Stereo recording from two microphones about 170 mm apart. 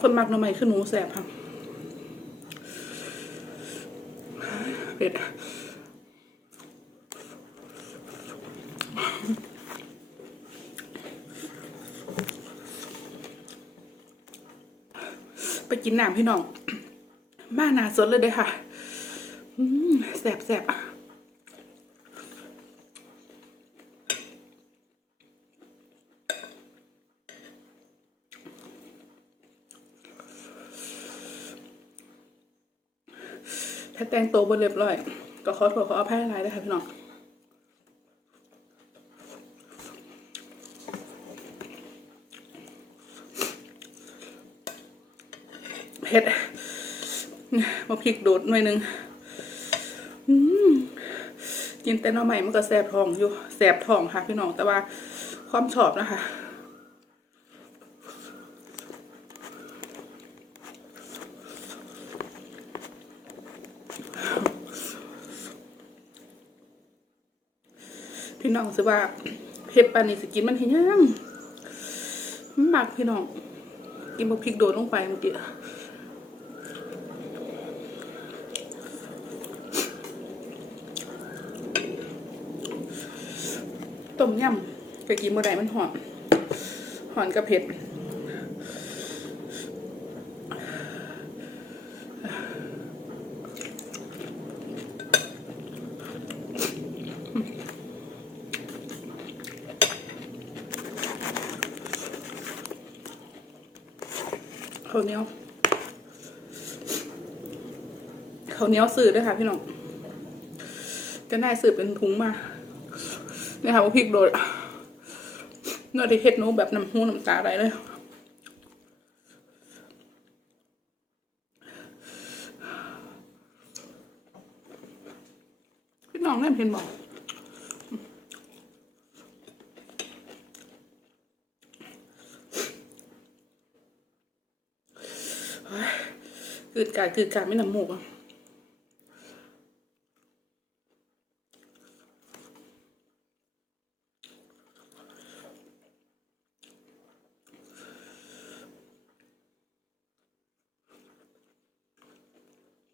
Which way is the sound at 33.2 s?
15° right (ahead or behind).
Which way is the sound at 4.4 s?
15° right (ahead or behind).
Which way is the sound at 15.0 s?
15° right (ahead or behind).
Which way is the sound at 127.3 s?
15° right (ahead or behind).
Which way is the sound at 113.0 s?
15° right (ahead or behind).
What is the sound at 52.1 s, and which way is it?
Speech, 15° right (ahead or behind).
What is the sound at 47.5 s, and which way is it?
Speech, 15° right (ahead or behind).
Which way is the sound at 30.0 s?
15° right (ahead or behind).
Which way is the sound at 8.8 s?
15° right (ahead or behind).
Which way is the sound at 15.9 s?
10° right (ahead or behind).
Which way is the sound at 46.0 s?
15° right (ahead or behind).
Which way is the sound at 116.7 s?
40° left (ahead or behind).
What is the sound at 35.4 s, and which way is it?
Speech, 15° right (ahead or behind).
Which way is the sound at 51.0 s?
15° right (ahead or behind).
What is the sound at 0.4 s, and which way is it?
Speech, 35° left (ahead or behind).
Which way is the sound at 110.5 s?
15° right (ahead or behind).